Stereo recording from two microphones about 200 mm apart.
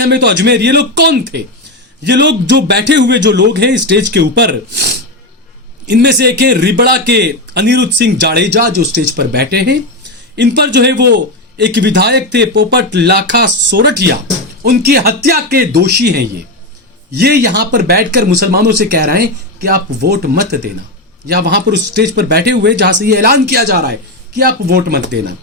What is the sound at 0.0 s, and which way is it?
A man's voice, 55° right (ahead or behind).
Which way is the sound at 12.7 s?
55° right (ahead or behind).